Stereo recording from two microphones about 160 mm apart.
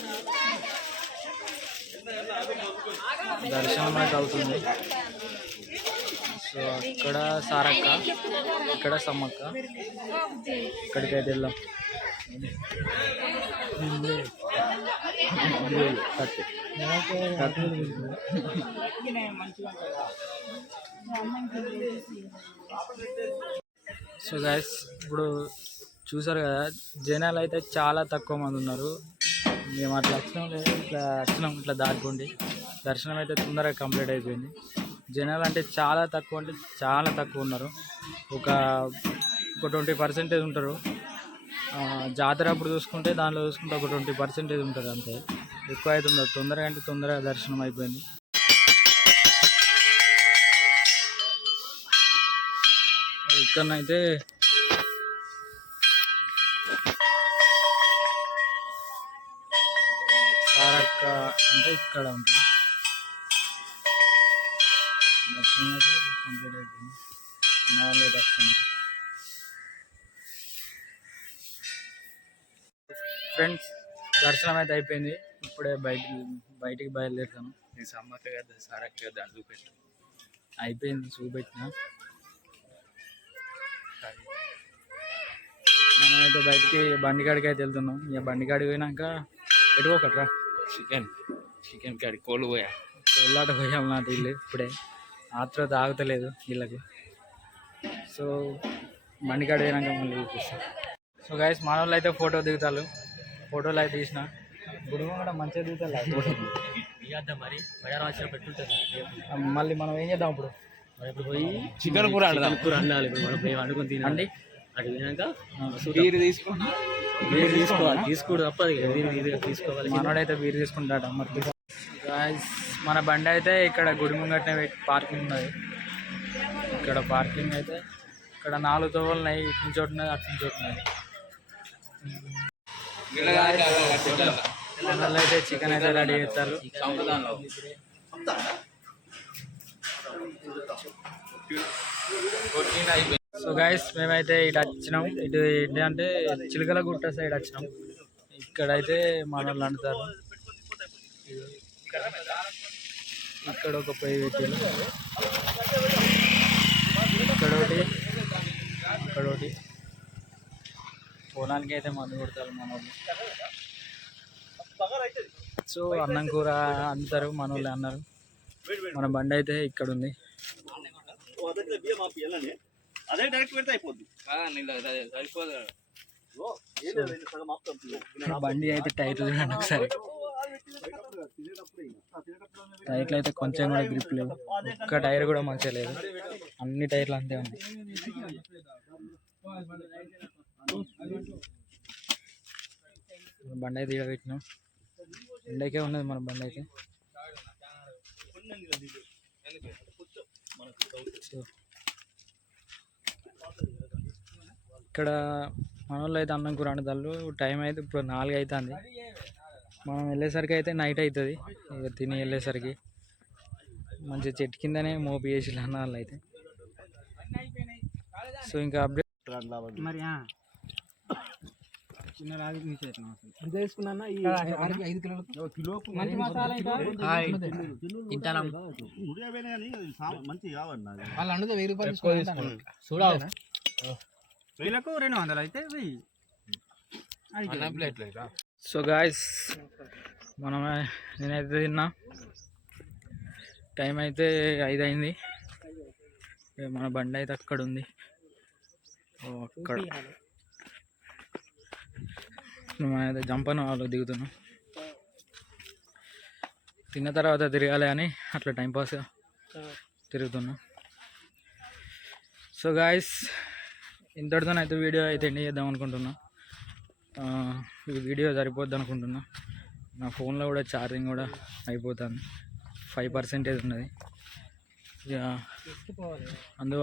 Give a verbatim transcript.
దర్శనం అయితే అవుతుంది. సో అక్కడ సారక్క, ఇక్కడ సమ్మక్క, ఇక్కడికైతే వెళ్ళాం. సో గైస్ ఇప్పుడు చూసారు కదా, జనాలు అయితే చాలా తక్కువ మంది ఉన్నారు. మేము అట్లా వచ్చినాం లేదు, ఇట్లా వచ్చినాం ఇట్లా దాటుకోండి. దర్శనం అయితే తొందరగా కంప్లీట్ అయిపోయింది. జనాలు అంటే చాలా తక్కువ, అంటే చాలా తక్కువ ఉన్నారు. ఒక ఒక ట్వంటీ పర్సెంటేజ్ ఉంటారు. జాతర అప్పుడు చూసుకుంటే దానిలో చూసుకుంటే ఒక ట్వంటీ పర్సెంటేజ్ ఉంటుంది అంతే, ఎక్కువ అయితే ఉండదు. తొందరగా అంటే తొందరగా దర్శనం అయిపోయింది. ఇక్కడనైతే సారక్క అంటే ఇక్కడ ఉంటుంది. దర్శనం అయితే కంప్లీట్ అయిపోయింది. నాలుగు దర్శనం. ఫ్రెండ్స్ దర్శనం అయితే అయిపోయింది. ఇప్పుడే బయటికి బయటికి బయలుదేరుతాను. నేను సమ్మక్క కదా సారక్క కదా చూపెట్టు అయిపోయింది, చూపెట్టిన. మనమైతే బయటికి బండి కాడికి అయితే వెళ్తున్నాం. ఇక బండి కాడికి పోయినాక ఎటు ఒకట్రా చికెన్ చికెన్ కాడి కోళ్ళు పోయా కోళ్ళాట పోయాం నాటి వీళ్ళు. ఇప్పుడే ఆత్రత ఆగుతలేదు వీళ్ళకి. సో బండి కాడి పోయినాక మళ్ళీ చూపిస్తాం. సో గైస్ మన వాళ్ళు అయితే ఫోటో దిగుతారు. ఫోటోలు అయితే తీసిన ఇప్పుడు కూడా మంచిగా దిగుతారు. ఫోటో ఇద్దాం మరి వచ్చిన పెట్టుంటుంది. మళ్ళీ మనం ఏం చేద్దాం ఇప్పుడు? ఇప్పుడు పోయి చికెన్ కూర వండుదాం. కూర వండాలి ఇప్పుడు మనం పోయి వండుకొని తినండి. అటు పోయినాక బీరు తీసుకోండి. బీరు తీసుకోవాలి, తీసుకోడు తప్పదు. బీరు తీసుకోవాలి. మనోడైతే బీరు తీసుకుంటాడు. మరి మన బండి అయితే ఇక్కడ గుడి ముంగట్నే పార్కింగ్ ఉన్నది. ఇక్కడ పార్కింగ్ అయితే ఇక్కడ నాలుగు తోవలు ఉన్నాయి. ఇటు నుంచి ఒకటి ఉన్నది, అటు నుంచి ఒకటి ఉన్నది. వాళ్ళు అయితే చికెన్ అయితే రెడీ చేస్తారు. సో గైస్ మేమైతే ఇటు వచ్చినాం. ఇటు ఏంటి అంటే చిలకల గుట్ట సైడ్ వచ్చినాం. ఇక్కడైతే మన వాళ్ళు అంటారు. ఇక్కడ ఒక పొయ్యి పెట్టారు, ఇక్కడ ఒకటి, ఇక్కడ ఒకటి. పొలానికి అయితే మందు కొడతారు మన వాళ్ళు. సో అన్నం కూర అంటారు మన వాళ్ళు అన్నారు. మన బండి అయితే ఇక్కడ ఉంది. బండి అయితే టైర్లు చూడండి ఒకసారి. టైర్లు అయితే కొంచెం కూడా గ్రిప్ లేవు. ఒక్క టైర్ కూడా మంచిగా లేదు. అన్ని టైర్లు అంతే ఉంది. బండి అయితే ఇక్కడ పెట్టినాం. ఎండకే ఉన్నది మన బండి అయితే. ఇక్కడ మన వాళ్ళు అయితే అన్నం కూర వండుతారు. టైం అయితే ఇప్పుడు నాలుగు అవుతుంది. మనం వెళ్ళేసరికి అయితే నైట్ అవుతుంది. ఇక తిని వెళ్ళేసరికి మంచిగా చెట్టు కిందనే మోపి వేసి అన్న వాళ్ళు అయితే. సో ఇంకా అప్డేట్ మరి చిన్న రాజు ఎంత తీసుకున్నా ఐదు కిలో మంచి మసాలా వాళ్ళు అండుతో వెయ్యి రూపాయలు చూడాలి. వెయ్యిలకు రెండు వందలు అయితే వెయ్యి. సో గాయస్ మనం నేనైతే తిన్నా. టైం అయితే ఐదు అయింది. మన బండి అయితే అక్కడ ఉంది. అక్కడ మేమైతే జంపన వాళ్ళు దిగుతున్నాం. తిన్న తర్వాత తిరగాలి అని అట్లా టైంపాస్గా తిరుగుతున్నాం. సో గాయస్ ఇంతటితోనైతే వీడియో అయితే ఎండ్ చేద్దాం అనుకుంటున్నా. ఈ వీడియో సరిపోద్ది అనుకుంటున్నా. నా ఫోన్లో కూడా ఛార్జింగ్ కూడా అయిపోతుంది. ఫైవ్ పర్సెంటేజ్ ఉన్నది. అందువల్ల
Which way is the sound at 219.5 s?
20° right (ahead or behind).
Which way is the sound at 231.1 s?
40° right (ahead or behind).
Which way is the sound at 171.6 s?
45° right (ahead or behind).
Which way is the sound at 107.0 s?
15° right (ahead or behind).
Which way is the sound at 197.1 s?
40° right (ahead or behind).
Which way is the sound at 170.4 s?
40° right (ahead or behind).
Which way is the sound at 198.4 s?
70° right (ahead or behind).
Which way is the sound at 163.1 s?
35° right (ahead or behind).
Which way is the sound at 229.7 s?
55° left (ahead or behind).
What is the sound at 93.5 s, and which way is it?
Speech, centre (ahead or behind).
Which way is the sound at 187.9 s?
5° left (ahead or behind).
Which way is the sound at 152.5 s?
60° right (ahead or behind).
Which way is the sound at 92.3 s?
45° right (ahead or behind).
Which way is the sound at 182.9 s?
10° left (ahead or behind).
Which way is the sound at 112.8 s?
25° right (ahead or behind).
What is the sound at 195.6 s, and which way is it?
Speech, 20° left (ahead or behind).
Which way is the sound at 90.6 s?
40° right (ahead or behind).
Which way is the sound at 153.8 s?
55° right (ahead or behind).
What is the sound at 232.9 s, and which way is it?
Speech, 70° right (ahead or behind).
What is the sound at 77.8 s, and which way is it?
Speech, 20° right (ahead or behind).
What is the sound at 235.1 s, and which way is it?
Speech, 20° right (ahead or behind).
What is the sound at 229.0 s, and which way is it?
Speech, 35° left (ahead or behind).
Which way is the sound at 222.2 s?
65° right (ahead or behind).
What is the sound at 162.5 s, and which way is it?
Speech, 15° right (ahead or behind).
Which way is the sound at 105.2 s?
10° left (ahead or behind).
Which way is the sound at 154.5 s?
30° right (ahead or behind).